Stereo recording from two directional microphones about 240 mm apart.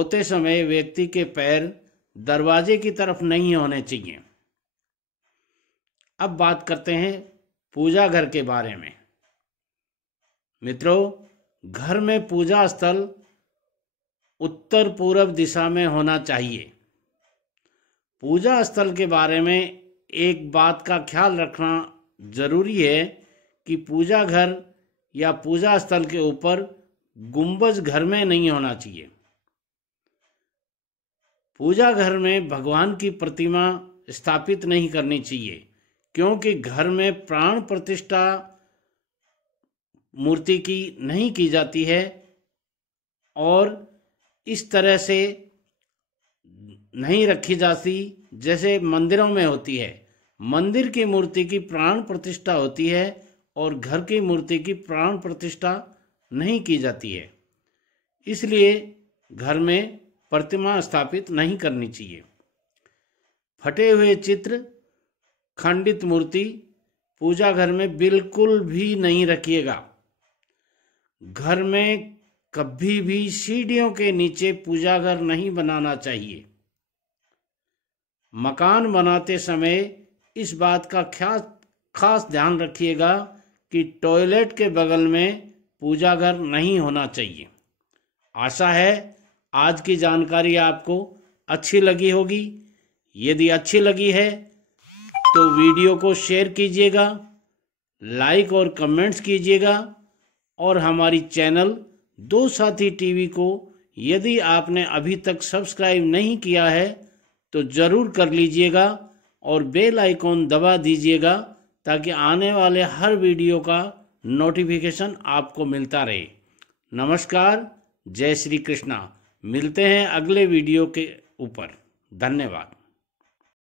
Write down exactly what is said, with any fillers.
सोते समय व्यक्ति के पैर दरवाजे की तरफ नहीं होने चाहिए। अब बात करते हैं पूजा घर के बारे में। मित्रों, घर में पूजा स्थल उत्तर पूर्व दिशा में होना चाहिए। पूजा स्थल के बारे में एक बात का ख्याल रखना जरूरी है कि पूजा घर या पूजा स्थल के ऊपर गुंबज घर में नहीं होना चाहिए। पूजा घर में भगवान की प्रतिमा स्थापित नहीं करनी चाहिए, क्योंकि घर में प्राण प्रतिष्ठा मूर्ति की नहीं की जाती है और इस तरह से नहीं रखी जाती जैसे मंदिरों में होती है। मंदिर की मूर्ति की प्राण प्रतिष्ठा होती है और घर की मूर्ति की प्राण प्रतिष्ठा नहीं की जाती है, इसलिए घर में प्रतिमा स्थापित नहीं करनी चाहिए। फटे हुए चित्र, खंडित मूर्ति पूजा घर में बिल्कुल भी नहीं रखिएगा। घर में कभी भी सीढ़ियों के नीचे पूजा घर नहीं बनाना चाहिए। मकान बनाते समय इस बात का खास खास ध्यान रखिएगा कि टॉयलेट के बगल में पूजा घर नहीं होना चाहिए। आशा है आज की जानकारी आपको अच्छी लगी होगी। यदि अच्छी लगी है तो वीडियो को शेयर कीजिएगा, लाइक और कमेंट्स कीजिएगा और हमारी चैनल दो साथी टीवी को यदि आपने अभी तक सब्सक्राइब नहीं किया है तो ज़रूर कर लीजिएगा और बेल आइकॉन दबा दीजिएगा ताकि आने वाले हर वीडियो का नोटिफिकेशन आपको मिलता रहे। नमस्कार, जय श्री कृष्णा। मिलते हैं अगले वीडियो के ऊपर। धन्यवाद।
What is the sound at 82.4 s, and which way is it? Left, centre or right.
Speech, left.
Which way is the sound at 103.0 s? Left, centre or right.
Left.